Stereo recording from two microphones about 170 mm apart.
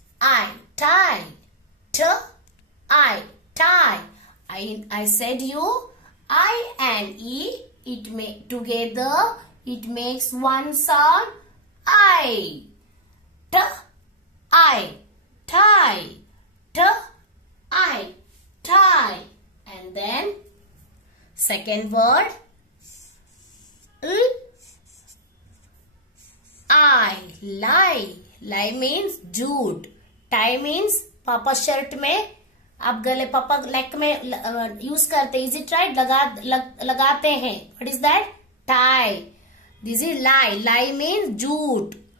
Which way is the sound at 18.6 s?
35° left (ahead or behind).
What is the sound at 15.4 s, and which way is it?
A child's voice, 35° left (ahead or behind).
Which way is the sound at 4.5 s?
35° left (ahead or behind).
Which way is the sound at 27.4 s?
55° left (ahead or behind).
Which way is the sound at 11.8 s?
25° left (ahead or behind).